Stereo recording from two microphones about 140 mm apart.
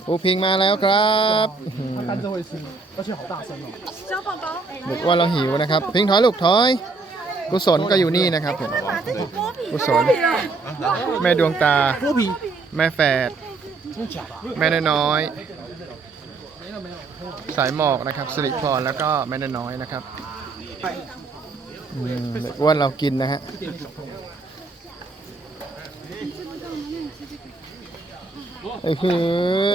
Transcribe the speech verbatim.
ปูพิงมาแล้วครับบอกว่าเราหิวนะครับพิงถอยลูกถอยกุศลก็อยู่นี่นะครับผมกุศลแม่ดวงตาแม่แฝดแม่น้อยสายหมอกนะครับสิริพรแล้วก็แม่น้อยนะครับเด็กอ้วนเรากินนะฮะไอ้คือ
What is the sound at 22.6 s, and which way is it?
Speech, 30° left (ahead or behind).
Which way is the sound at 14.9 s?
5° right (ahead or behind).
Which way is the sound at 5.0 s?
35° left (ahead or behind).